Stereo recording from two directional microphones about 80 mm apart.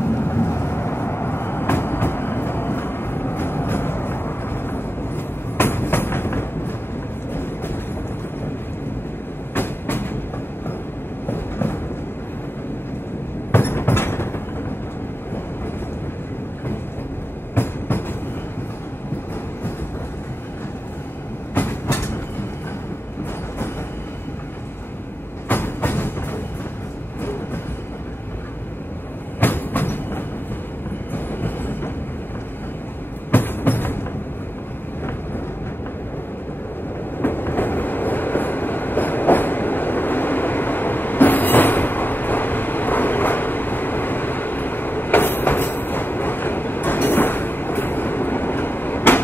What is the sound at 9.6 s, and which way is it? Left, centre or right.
Train, left.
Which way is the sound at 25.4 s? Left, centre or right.
Left.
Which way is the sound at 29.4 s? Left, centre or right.
Left.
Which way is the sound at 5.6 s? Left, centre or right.
Left.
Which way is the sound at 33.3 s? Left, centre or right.
Left.